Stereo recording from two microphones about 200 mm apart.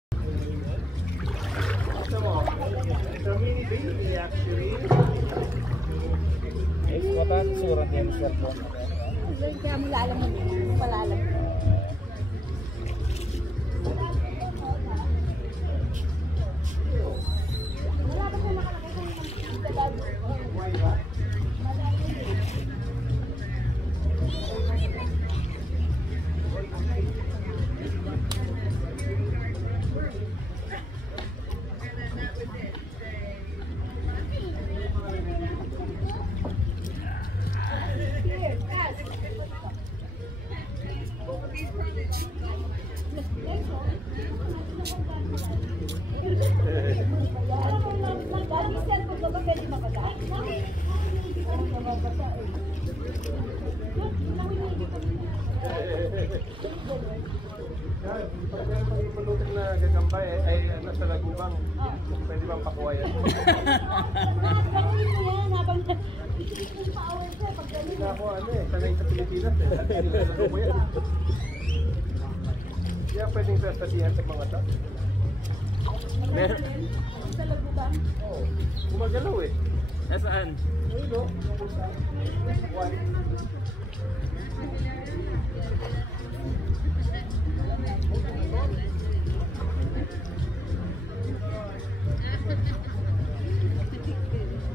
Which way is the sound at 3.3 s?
15° right (ahead or behind).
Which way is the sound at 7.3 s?
40° left (ahead or behind).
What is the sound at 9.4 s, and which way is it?
Speech, 15° right (ahead or behind).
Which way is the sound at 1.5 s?
Centre (ahead or behind).